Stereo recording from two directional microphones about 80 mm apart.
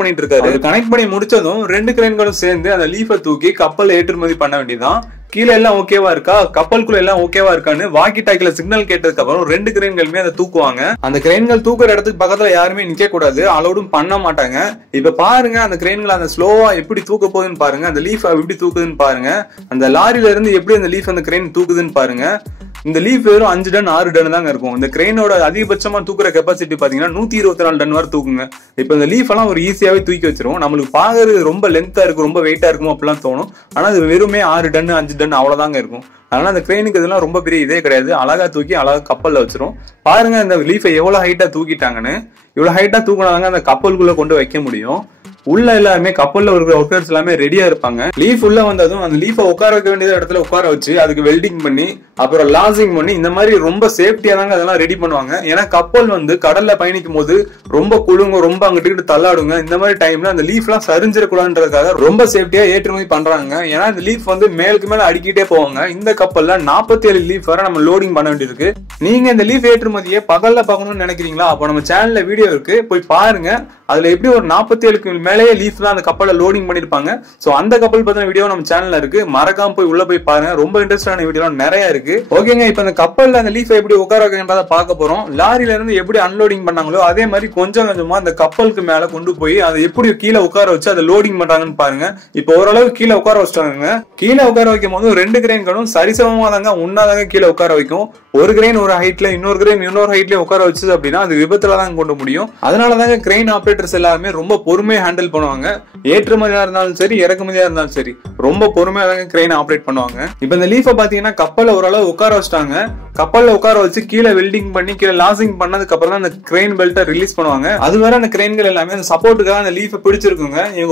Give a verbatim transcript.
பண்ணிட்டு இருக்காரு. கனெக்ட் பண்ணி முடிச்சதும் ரெண்டு கிரேன்களும் சேர்ந்து அந்த லீஃபை தூக்கி கப்பல் ஏற்றுமதி பண்ண வேண்டியதான். கீழே எல்லாம் ஓகேவா இருக்கா, கப்பலுக்குள்ள எல்லாம் ஓகேவா இருக்கான்னு வாக்கி டாக்கில சிக்னல் கேட்டதுக்கு அப்புறம் ரெண்டு கிரேன்களுமே அதை தூக்குவாங்க. அந்த கிரேன்கள் தூக்குற இடத்துக்கு பக்கத்துல யாருமே நிக்க கூடாது, அலோடும் பண்ண மாட்டாங்க. இப்ப பாருங்க அந்த கிரேன்கள் அந்த ஸ்லோவா எப்படி தூக்க போகுதுன்னு பாருங்க, அந்த லீஃப் எப்படி தூக்குதுன்னு பாருங்க, அந்த லாரில இருந்து எப்படி அந்த லீஃப் அந்த கிரேன் தூக்குதுன்னு பாருங்க. இந்த லீஃப் வெறும் அஞ்சு டன் ஆறு டன் தாங்க இருக்கும். இந்த கிரெயினோட அதிகபட்சமா தூக்குற கெப்பாசிட்டி பாத்தீங்கன்னா நூத்தி இருபத்தி நாலு டன் வரை தூக்குங்க. இப்ப இந்த லீஃப் எல்லாம் ஒரு ஈஸியாவே தூக்கி வச்சிரும். நம்மளுக்கு பாக்குறது ரொம்ப லென்த்தா இருக்கும், ரொம்ப வெயிட்டா இருக்கும் அப்படிலாம் தோணும். ஆனா அது வெறுமே ஆறு டன் அஞ்சு டன் அவ்வளவுதாங்க இருக்கும். அதனால அந்த கிரெயினுக்கு இதெல்லாம் ரொம்ப பெரிய இதே கிடையாது. அழகா தூக்கி அழகா கப்பல்ல வச்சிரும். பாருங்க இந்த லீஃபை எவ்வளவு ஹைட்டா தூக்கிட்டாங்கன்னு. இவ்வளவு ஹைட்டா தூக்கினாங்க அந்த கப்பலுக்குள்ள கொண்டு வைக்க முடியும். உள்ள எல்லாருமே கப்பல்ல இருக்கிற ஒர்க்கர்ஸ் எல்லாமே ரெடியா இருப்பாங்க. லீஃப் உள்ள வந்ததும் அந்த லீஃபை உட்கார வைக்க வேண்டிய இடத்துல உட்கார வச்சு அதுக்கு வெல்டிங் பண்ணி அப்புறம் லாசிங் பண்ணி இந்த மாதிரி ரொம்ப சேஃப்டியா தாங்க அதெல்லாம் ரெடி பண்ணுவாங்க. ஏன்னா கப்பல் வந்து கடல்ல பயணிக்கும் போது ரொம்ப குழுங்க, ரொம்ப அங்கிட்டு தள்ளாடுங்க. இந்த மாதிரி டைம்ல அந்த லீஃப் எல்லாம் சரிஞ்சிடக்கூடாதுன்றதுக்காக ரொம்ப சேஃப்டியா ஏற்றுமதி பண்றாங்க. ஏன்னா இந்த லீஃப் வந்து மேலுக்கு மேல அடிக்கிட்டே போவாங்க. இந்த கப்பல்ல நாற்பத்தி ஏழு லீஃப் வரை நம்ம லோடிங் பண்ண வேண்டியிருக்கு. நீங்க இந்த லீஃப் ஏற்றுமதியை பகல்ல பார்க்கணும்னு நினைக்கிறீங்களா? அப்போ நம்ம சேனல்ல வீடியோ இருக்கு, போய் பாருங்க. அதுல எப்படி ஒரு நாற்பத்தி ஏழுக்கு மேலேயே லீஃப் தான் அந்த கப்பல்ல லோடிங் பண்ணிருப்பாங்க. சோ அந்த கப்பல் பத்தின வீடியோ நம்ம சேனல்ல இருக்கு, மறக்காம போய் உள்ள போய் பாருங்க. ரொம்ப இன்ட்ரெஸ்டான வீடியோ நிறைய இருக்கு. ஓகேங்க, இப்ப அந்த கப்பல்ல அந்த லீஃபை எப்படி உட்கார வைக்கிறத பார்க்க போறோம். லாரில இருந்து எப்படி அன்லோடிங் பண்ணாங்களோ அதே மாதிரி கொஞ்சம் கொஞ்சமா அந்த கப்பலுக்கு மேல கொண்டு போய் அதை எப்படி கீழே உட்கார வச்சு அதை லோடிங் பண்றாங்கன்னு பாருங்க. இப்ப ஓரளவு கீழே உட்கார வச்சிட்டாங்க. கீழே உட்கார வைக்கும் போது ரெண்டு கிரெயின்களும் சரிசமமா தாங்க ஒன்னாதாங்க கீழே உட்கார வைக்கும். ஒரு கிரெயின் ஒரு ஹைட்ல இன்னொரு கிரெயின் இன்னொரு ஹைட்லயும் உட்கார வச்சு அப்படின்னா அது விபத்துல தான் கொண்டு முடியும். அதனாலதாங்க கிரெயின் ஆபரேட்டர்ஸ் எல்லாருமே ரொம்ப பொறுமையா ஹேண்டில் பண்ணுவாங்க. ஏற்றுமதியா இருந்தாலும் சரி இறக்குமதியா இருந்தாலும் சரி ரொம்ப பொறுமையா தாங்க கிரெயின் ஆபரேட் பண்ணுவாங்க. இப்ப இந்த லீஃபை பாத்தீங்கன்னா கப்பல்ல ஓரளவு உட்கார வச்சிட்டாங்க. கப்பல்ல உட்கார வச்சு கீழே வெல்டிங் பண்ணி கீழே லாசிங் பண்ணதுக்கு அப்புறம் தான் அந்த கிரெயின் பெல்ட்டை ரிலீஸ் பண்ணுவாங்க. அது வரை அந்த கிரெயின்கள் எல்லாமே அந்த சப்போர்ட்டுக்காக அந்த லீஃபை பிடிச்சிருக்குங்க.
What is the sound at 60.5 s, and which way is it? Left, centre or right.
A man's voice, left.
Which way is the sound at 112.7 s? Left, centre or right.
Left.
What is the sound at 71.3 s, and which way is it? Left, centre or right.
Speech, left.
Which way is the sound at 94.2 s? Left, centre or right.
Left.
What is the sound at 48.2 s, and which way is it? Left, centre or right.
A man's voice, left.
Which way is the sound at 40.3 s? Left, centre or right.
Left.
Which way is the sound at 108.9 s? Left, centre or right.
Centre.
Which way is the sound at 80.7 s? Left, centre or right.
Left.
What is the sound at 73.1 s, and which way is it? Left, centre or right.
Speech, left.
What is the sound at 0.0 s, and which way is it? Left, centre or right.
Speech, left.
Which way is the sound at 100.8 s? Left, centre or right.
Left.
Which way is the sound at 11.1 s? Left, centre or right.
Left.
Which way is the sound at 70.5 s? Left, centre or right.
Left.